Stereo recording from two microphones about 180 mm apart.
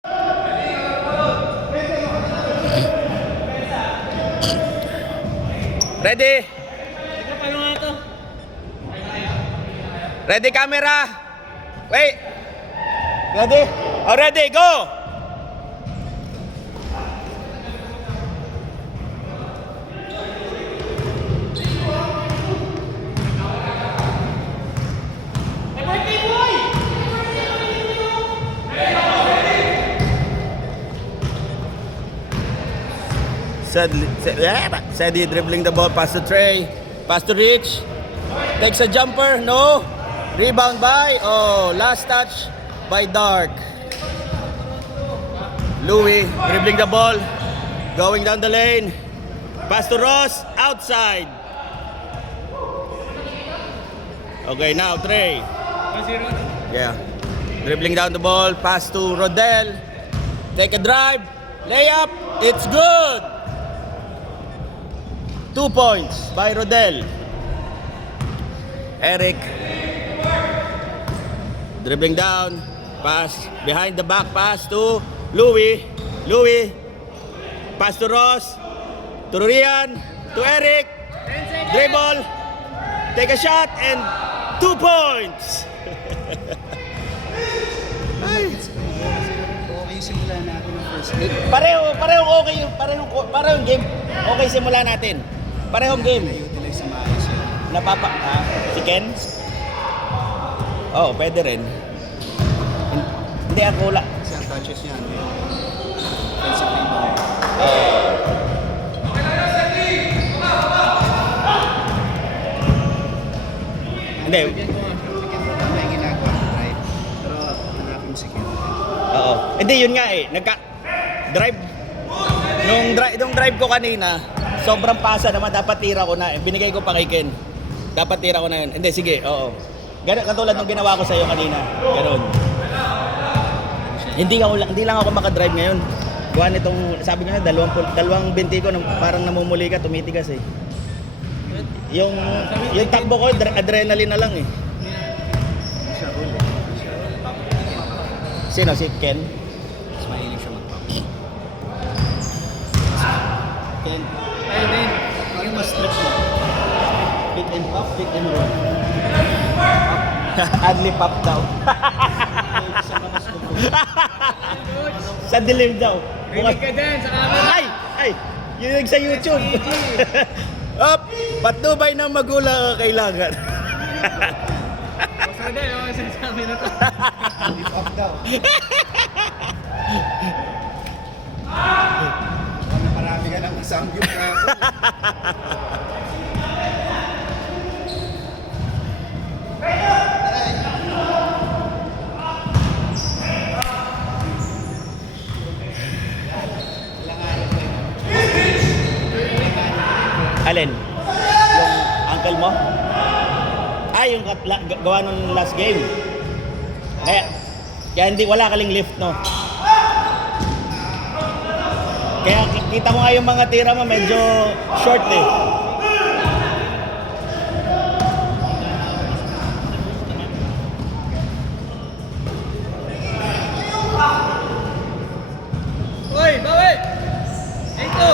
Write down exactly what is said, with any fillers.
Ready? Ready camera? Wait. Ready? Oh, ready, go! Sadly, Sadly dribbling the ball past the tray, pass to Rich, takes a jumper, no, rebound by, oh, last touch by Dark. Louis dribbling the ball, going down the lane, pass to Ross, outside. Okay, now Trey. Yeah, dribbling down the ball, pass to Rodel, take a drive, layup, it's good. Two points by Rodel. Eric dribbling down, pass behind the back, pass to Louis. Louis pass to Ross, to Rian, to Eric. Dribble, take a shot, and two points. Pareho, pareho okay yung pareho pareho yung game. Okay, simula natin. Parehong game. Napapa ah, si Ken? Oh, pwede rin. Hindi ako wala. Kasi ang touches niya defensive rebound. Oh. Hindi. May ginagawa drive. Pero hanapin si Ken. Oo. Hindi, yun nga eh. Nagka drive nung drive nung drive ko kanina. Sobrang pasa naman, dapat tira ko na. Binigay ko pa kay Ken. Dapat tira ko na yun. Hindi, sige, oo. Ganun, katulad ng ginawa ko sa'yo kanina. Ganun. Hindi, ako, hindi lang ako makadrive ngayon. Gawa nitong, sabi nga na, dalawang, dalawang binti ko, parang namumuli ka, tumitigas eh. Yung, yung takbo ko, adrenaline na lang eh. Sino? Si Ken? Mas mahilig siya magpapos. Ken? Ayun din. Parang mas stretch mo. Pick and pop, pick and roll. Adli pop daw. Sa dilim daw. Rinig ka dyan sa camera. Ay! Ay! Yun sa YouTube. Up! Patnubay ng magulang kailangan. Basta din, oh, sinasabi na to. Adli pop daw. Marami ka ng samgyup na ako. Alin? Yung uncle mo? Ah, yung katla, gawa nung last game. Kaya, kaya hindi, wala kaling lift, no? Kaya kita mo nga yung mga tira mo medyo short eh. Uy, bawi! Ito!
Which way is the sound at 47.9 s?
20° left (ahead or behind).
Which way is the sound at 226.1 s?
65° left (ahead or behind).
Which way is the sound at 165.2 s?
40° left (ahead or behind).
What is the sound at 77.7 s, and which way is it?
Speech, 35° left (ahead or behind).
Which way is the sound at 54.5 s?
35° left (ahead or behind).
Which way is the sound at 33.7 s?
15° right (ahead or behind).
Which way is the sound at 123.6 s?
5° right (ahead or behind).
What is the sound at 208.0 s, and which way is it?
Speech, 40° right (ahead or behind).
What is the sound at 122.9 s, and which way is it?
Music, 20° left (ahead or behind).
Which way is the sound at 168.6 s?
45° left (ahead or behind).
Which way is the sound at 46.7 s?
5° right (ahead or behind).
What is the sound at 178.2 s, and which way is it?
Snicker, 35° right (ahead or behind).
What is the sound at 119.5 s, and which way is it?
Speech, 40° left (ahead or behind).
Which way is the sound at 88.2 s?
20° left (ahead or behind).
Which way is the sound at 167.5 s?
45° left (ahead or behind).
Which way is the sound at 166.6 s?
65° left (ahead or behind).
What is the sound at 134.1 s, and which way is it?
A man's voice, 35° right (ahead or behind).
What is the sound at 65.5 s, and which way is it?
Speech, 25° right (ahead or behind).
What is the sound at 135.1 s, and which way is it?
Speech, 30° left (ahead or behind).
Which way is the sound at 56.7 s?
15° left (ahead or behind).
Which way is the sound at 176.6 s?
25° right (ahead or behind).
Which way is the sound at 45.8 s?
20° right (ahead or behind).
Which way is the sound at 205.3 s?
40° right (ahead or behind).